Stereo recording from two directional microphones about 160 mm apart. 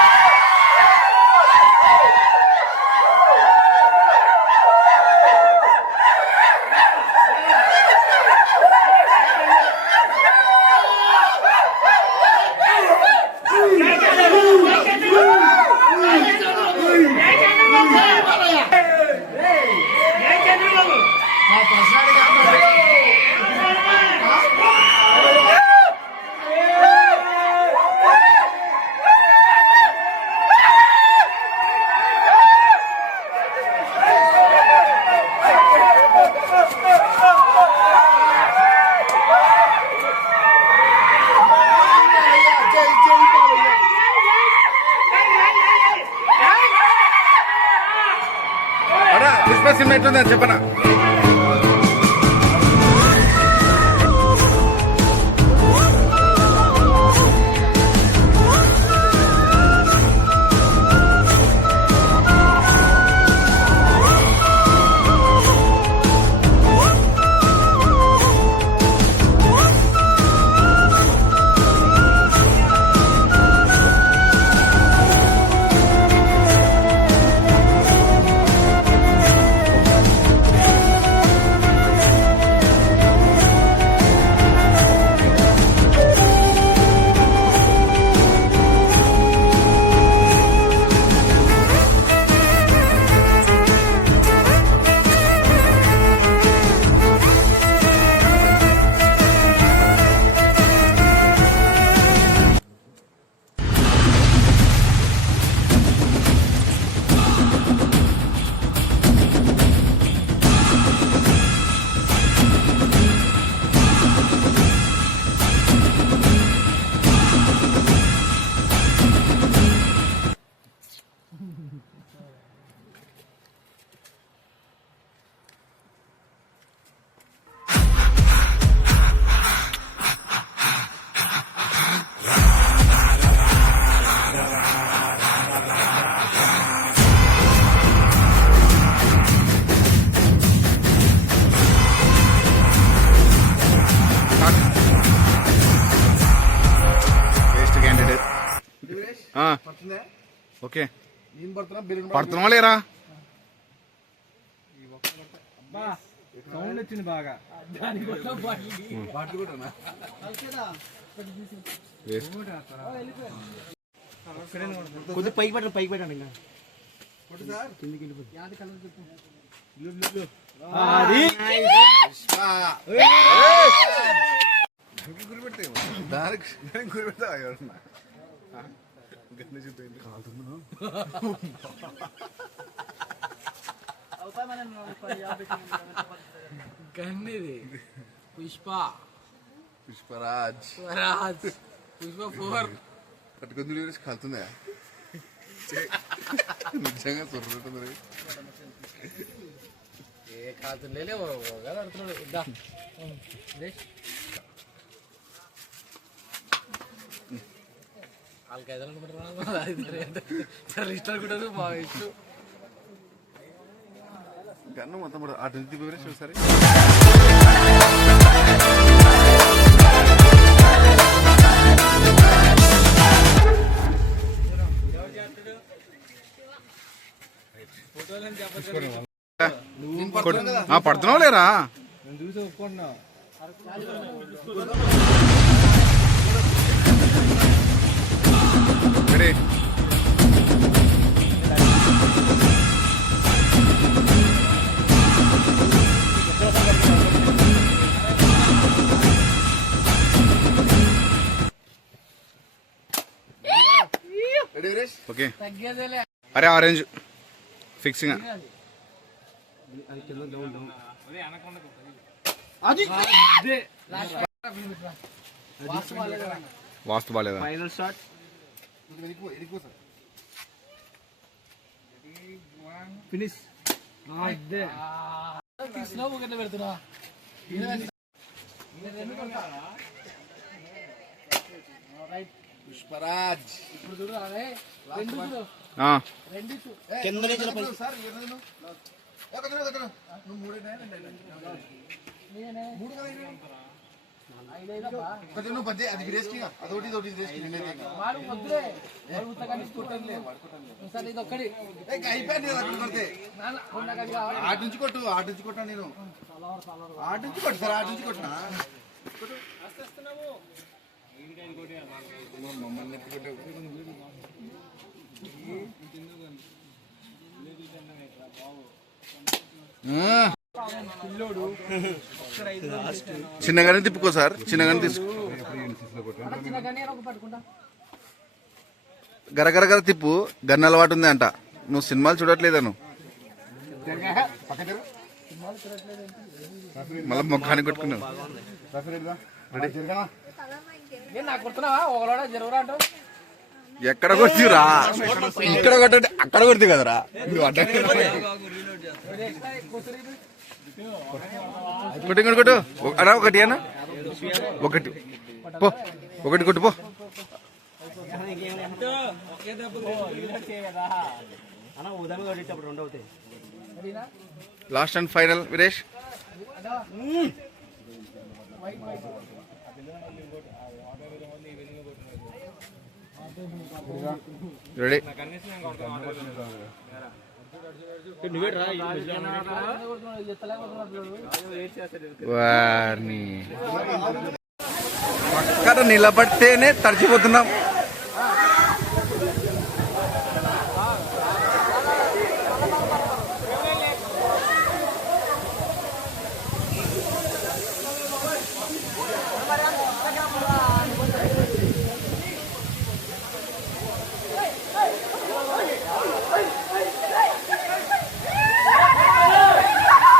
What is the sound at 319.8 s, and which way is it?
Speech, 90° left.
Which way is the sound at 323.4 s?
15° left (ahead or behind).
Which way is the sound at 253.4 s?
90° left.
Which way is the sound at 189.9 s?
25° right (ahead or behind).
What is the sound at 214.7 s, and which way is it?
A man's voice, 15° right (ahead or behind).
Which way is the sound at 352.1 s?
5° left (ahead or behind).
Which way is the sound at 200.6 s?
15° left (ahead or behind).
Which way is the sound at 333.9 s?
60° left (ahead or behind).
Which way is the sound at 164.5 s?
75° left (ahead or behind).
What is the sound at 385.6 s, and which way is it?
A man's voice, centre (ahead or behind).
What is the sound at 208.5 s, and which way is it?
Speech, 10° left (ahead or behind).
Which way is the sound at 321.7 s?
70° left (ahead or behind).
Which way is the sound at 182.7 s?
5° right (ahead or behind).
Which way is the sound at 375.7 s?
25° left (ahead or behind).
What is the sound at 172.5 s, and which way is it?
Speech, 55° left (ahead or behind).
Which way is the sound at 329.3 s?
20° left (ahead or behind).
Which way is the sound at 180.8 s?
5° left (ahead or behind).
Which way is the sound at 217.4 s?
Centre (ahead or behind).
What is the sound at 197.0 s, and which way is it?
Speech, 25° right (ahead or behind).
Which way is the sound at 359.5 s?
70° right (ahead or behind).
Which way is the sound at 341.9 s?
5° left (ahead or behind).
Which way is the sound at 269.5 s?
45° left (ahead or behind).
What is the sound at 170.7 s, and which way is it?
Speech, 85° left.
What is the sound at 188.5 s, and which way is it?
Speech, 5° right (ahead or behind).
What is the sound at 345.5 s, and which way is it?
Speech, 35° left (ahead or behind).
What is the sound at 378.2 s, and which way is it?
A man's voice, 85° left.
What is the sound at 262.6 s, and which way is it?
Speech, 85° left.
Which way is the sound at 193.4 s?
20° right (ahead or behind).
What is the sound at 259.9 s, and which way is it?
Speech, 75° left (ahead or behind).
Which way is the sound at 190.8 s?
Centre (ahead or behind).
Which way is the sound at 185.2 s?
15° right (ahead or behind).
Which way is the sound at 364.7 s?
5° left (ahead or behind).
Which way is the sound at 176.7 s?
15° left (ahead or behind).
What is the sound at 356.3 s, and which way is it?
A man's voice, 15° left (ahead or behind).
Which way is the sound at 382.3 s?
5° left (ahead or behind).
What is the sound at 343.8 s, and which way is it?
A man's voice, 5° left (ahead or behind).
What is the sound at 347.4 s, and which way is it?
A man's voice, 60° left (ahead or behind).